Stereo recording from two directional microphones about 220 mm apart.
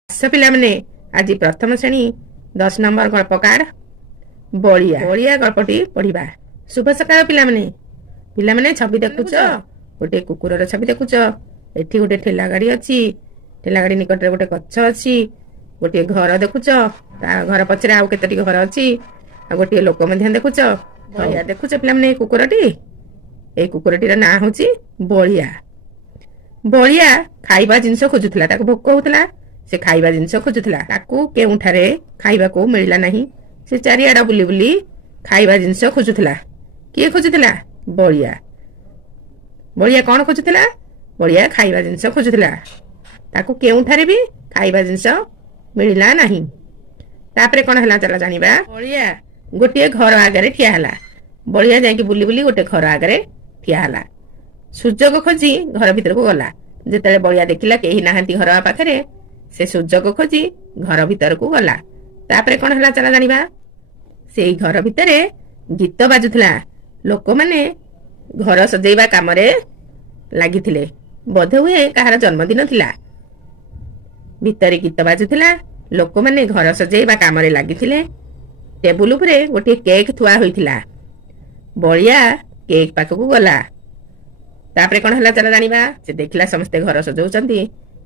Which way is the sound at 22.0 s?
40° right (ahead or behind).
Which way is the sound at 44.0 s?
40° right (ahead or behind).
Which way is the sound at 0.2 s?
40° right (ahead or behind).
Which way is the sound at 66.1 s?
40° right (ahead or behind).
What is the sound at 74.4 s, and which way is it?
Speech, 40° right (ahead or behind).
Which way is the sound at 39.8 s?
40° right (ahead or behind).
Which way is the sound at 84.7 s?
40° right (ahead or behind).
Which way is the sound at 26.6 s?
40° right (ahead or behind).